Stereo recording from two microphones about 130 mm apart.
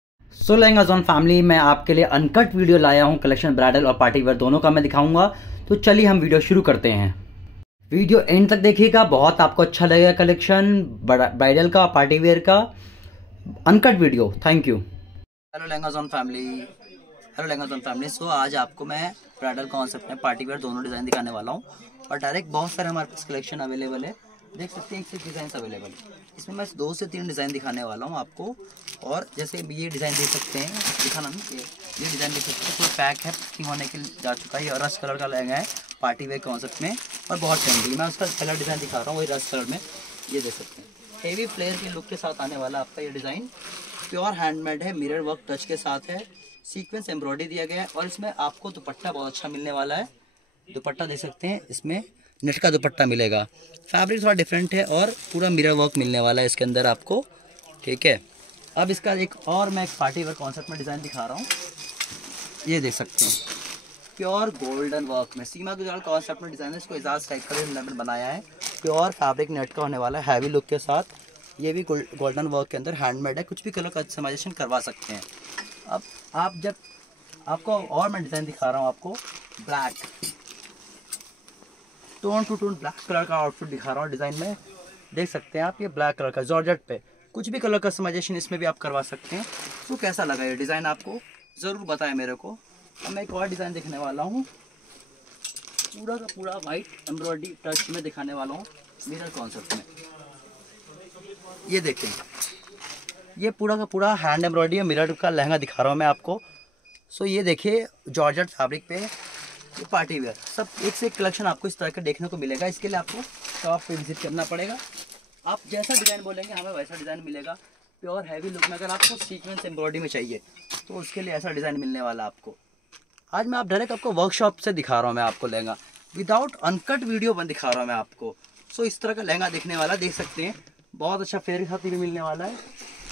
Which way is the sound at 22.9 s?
30° right (ahead or behind).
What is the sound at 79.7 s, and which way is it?
Speech, centre (ahead or behind).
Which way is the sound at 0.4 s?
25° left (ahead or behind).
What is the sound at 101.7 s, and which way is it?
Speech, 10° right (ahead or behind).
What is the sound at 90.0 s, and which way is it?
Speech, 20° right (ahead or behind).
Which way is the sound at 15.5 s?
15° right (ahead or behind).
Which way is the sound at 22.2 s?
10° right (ahead or behind).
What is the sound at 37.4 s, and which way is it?
A man's voice, 30° right (ahead or behind).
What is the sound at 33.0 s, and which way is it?
Speech, 15° right (ahead or behind).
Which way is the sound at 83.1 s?
15° right (ahead or behind).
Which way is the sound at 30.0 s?
20° right (ahead or behind).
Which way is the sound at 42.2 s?
20° right (ahead or behind).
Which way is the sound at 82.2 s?
5° right (ahead or behind).